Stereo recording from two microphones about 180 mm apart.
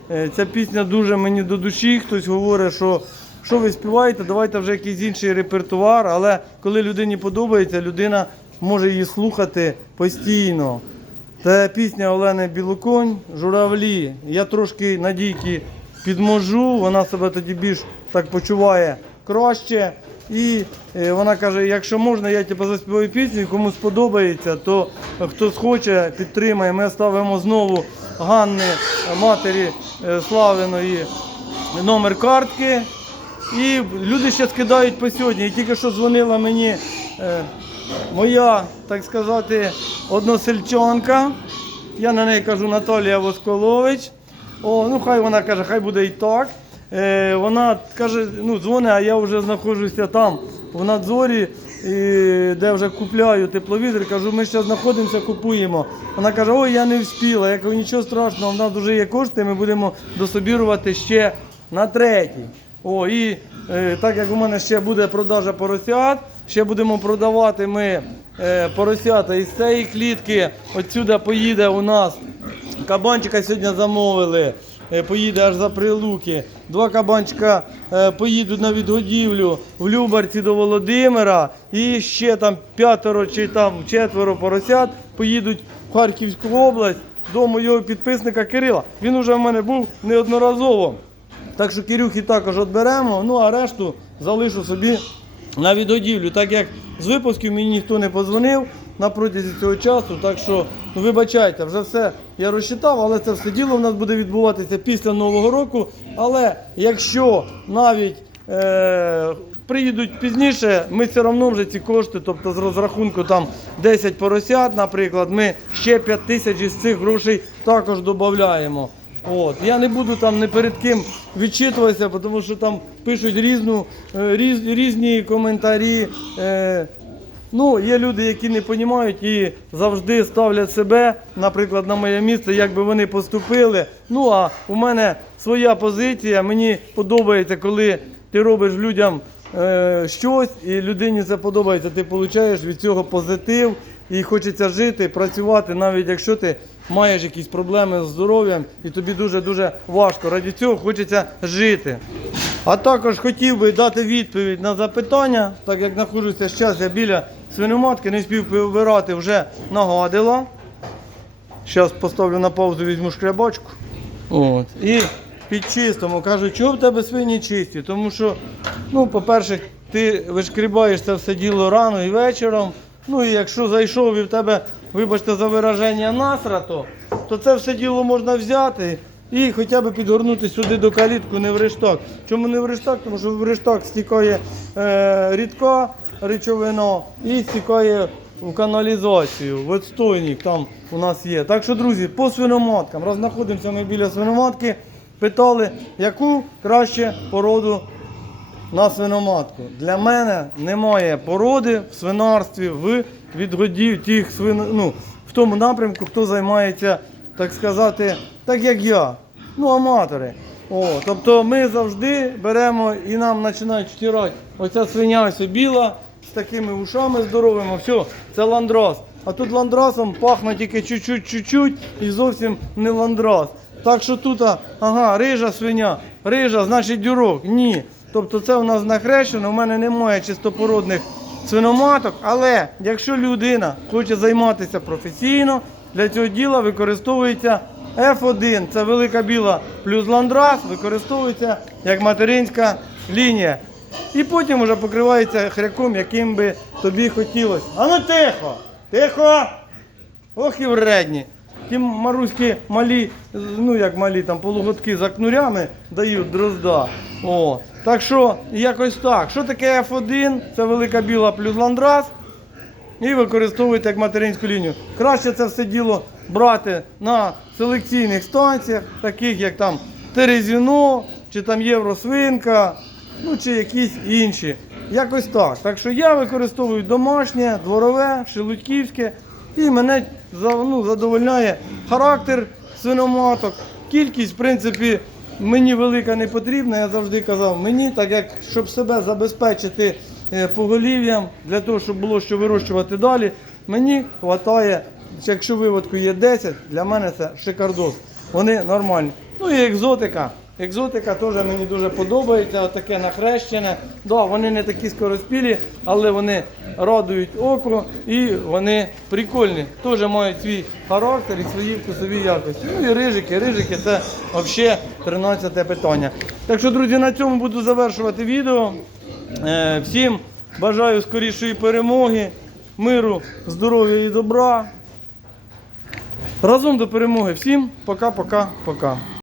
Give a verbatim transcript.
Ця пісня дуже мені до душі. Хтось говорить, що що ви співаєте, давайте вже якийсь інший репертуар. Але коли людині подобається, людина може її слухати постійно. Це пісня Олени Білоконь «Журавлі». Я трошки Надійки підможу, вона себе тоді більш так почуває краще. І вона каже, якщо можна, я типу, заспіваю пісню, кому сподобається, то хто схоче, підтримає. Ми ставимо знову Ганни, матері Славиної, номер картки. І люди ще скидають по сьогодні. І тільки що дзвонила мені моя, так сказати, односельчанка. Я на неї кажу Наталія Восколович. О, ну хай вона каже, хай буде і так. Е, вона каже, ну дзвонить, а я вже знаходжуся там, в Надзорі, і, де вже купляю тепловізор. Кажу, ми ще знаходимося, купуємо. Вона каже, ой, я не встигла. Я кажу, нічого страшного, в нас вже є кошти, ми будемо дособірувати ще на третій. О, і е, так як у мене ще буде продажа поросят, ще будемо продавати ми е, поросята із цієї клітки. Отсюди поїде у нас, кабанчика сьогодні замовили, е, поїде аж за Прилуки. Два кабанчика е, поїдуть на відгодівлю в Любарці до Володимира. І ще там п'ятеро чи там четверо поросят поїдуть в Харківську область до моєго підписника Кирила. Він уже в мене був неодноразово. Так що Кирюхи також відберемо, ну а решту залишу собі на відгодівлю. Так як з випусків мені ніхто не подзвонив на протязі цього часу, так що, ну вибачайте, вже все я розчитав, але це все діло в нас буде відбуватися після Нового року. Але якщо навіть е, приїдуть пізніше, ми все одно вже ці кошти, тобто з розрахунку там десять поросят, наприклад, ми ще п'ять тисяч із цих грошей також додаємо. От. Я не буду там ні перед ким відчитуватися, тому що там пишуть різну, різ, різні коментарі. Е, ну, є люди, які не розуміють і завжди ставлять себе, наприклад, на моє місце, як би вони поступили. Ну, а у мене своя позиція, мені подобається, коли ти робиш людям е, щось, і людині це подобається, ти отримуєш від цього позитив. І хочеться жити, працювати, навіть якщо ти маєш якісь проблеми з здоров'ям і тобі дуже-дуже важко. Ради цього хочеться жити. А також хотів би дати відповідь на запитання, так як знаходжуся зараз я біля свиноматки, не спів вибирати, вже нагадила. Зараз поставлю на паузу, візьму шкрябачку. От. І підчистимо. Кажуть, чого в тебе свині чисті? Тому що, ну, по-перше, ти вишкрібаєш це все діло рано і вечором. Ну і якщо зайшов і в тебе, вибачте за вираження, насрато, то це все діло можна взяти і хоча б підгорнути сюди до калітку, не в рештак. Чому не в рештак? Тому що в рештак стікає е, рідка речовина і стікає в каналізацію, в відстойник там у нас є. Так що, друзі, по свиноматкам. Раз знаходимося ми біля свиноматки, питали, яку краще породу на свиноматку. Для мене немає породи в свинарстві, в відгодів тих свин... ну, в тому напрямку, хто займається, так сказати, так як я, ну аматори. О, тобто ми завжди беремо і нам починають втирати. Оця свиня ось біла, з такими ушами здоровими, все, це ландрас. А тут ландрасом пахне тільки чуть-чуть-чуть і зовсім не ландрас. Так що тут, ага, рижа свиня, рижа, значить дюрок. Ні. Тобто це у нас нахрещено, у мене немає чистопородних свиноматок, але якщо людина хоче займатися професійно, для цього діла використовується еф один, це велика біла плюс ландрас, використовується як материнська лінія. І потім вже покривається хряком, яким би тобі хотілося. А ну тихо! Тихо! Ох і вредні! Ті маруські малі, ну як малі, там полугодки за кнурями дають дрозда. О, так що, якось так. Що таке еф один? Це велика біла плюс ландрас. І використовуєте як материнську лінію. Краще це все діло брати на селекційних станціях, таких як там Терезіно, чи там Євросвинка, ну чи якісь інші. Якось так. Так що я використовую домашнє, дворове, шелудьківське. І мене ну, задовольняє характер свиноматок. Кількість, в принципі, мені велика не потрібна, я завжди казав, мені, так як, щоб себе забезпечити поголів'ям, для того, щоб було що вирощувати далі, мені вистачає, якщо виводку є десять, для мене це шикардос. Вони нормальні. Ну і екзотика. Екзотика теж мені дуже подобається, отаке нахрещене. Да, вони не такі скороспілі, але вони радують око і вони прикольні. Теж мають свій характер і свої вкусові якості. Ну і рижики, рижики це взагалі тринадцяте питання. Так що, друзі, на цьому буду завершувати відео. Всім бажаю скорішої перемоги, миру, здоров'я і добра. Разом до перемоги. Всім пока-пока-пока.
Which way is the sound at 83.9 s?
10° left (ahead or behind).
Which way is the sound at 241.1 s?
25° left (ahead or behind).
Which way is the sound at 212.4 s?
5° right (ahead or behind).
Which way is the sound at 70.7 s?
5° left (ahead or behind).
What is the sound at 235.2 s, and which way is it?
A man's voice, 10° left (ahead or behind).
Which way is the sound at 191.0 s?
15° left (ahead or behind).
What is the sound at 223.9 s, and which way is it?
Speech, 30° right (ahead or behind).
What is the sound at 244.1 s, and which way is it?
Speech, 10° left (ahead or behind).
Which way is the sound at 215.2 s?
25° left (ahead or behind).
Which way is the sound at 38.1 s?
25° left (ahead or behind).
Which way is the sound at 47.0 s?
5° left (ahead or behind).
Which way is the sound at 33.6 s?
5° left (ahead or behind).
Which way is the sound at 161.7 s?
Centre (ahead or behind).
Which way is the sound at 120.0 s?
20° left (ahead or behind).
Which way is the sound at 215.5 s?
35° left (ahead or behind).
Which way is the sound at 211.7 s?
15° left (ahead or behind).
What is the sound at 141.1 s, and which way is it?
A man's voice, 20° left (ahead or behind).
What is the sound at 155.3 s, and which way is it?
A man's voice, 15° left (ahead or behind).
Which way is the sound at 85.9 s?
25° left (ahead or behind).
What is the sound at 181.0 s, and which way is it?
Speech, 25° right (ahead or behind).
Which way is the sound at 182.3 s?
10° right (ahead or behind).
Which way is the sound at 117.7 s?
20° left (ahead or behind).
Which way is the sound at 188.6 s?
10° right (ahead or behind).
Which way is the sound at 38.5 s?
5° left (ahead or behind).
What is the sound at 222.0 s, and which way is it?
Speech, 20° left (ahead or behind).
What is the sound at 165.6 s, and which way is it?
A man's voice, 20° left (ahead or behind).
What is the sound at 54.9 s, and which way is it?
A man's voice, 30° left (ahead or behind).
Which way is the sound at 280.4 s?
5° right (ahead or behind).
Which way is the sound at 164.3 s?
35° right (ahead or behind).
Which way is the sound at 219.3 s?
25° left (ahead or behind).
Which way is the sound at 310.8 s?
15° right (ahead or behind).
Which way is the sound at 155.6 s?
30° left (ahead or behind).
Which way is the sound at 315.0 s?
15° left (ahead or behind).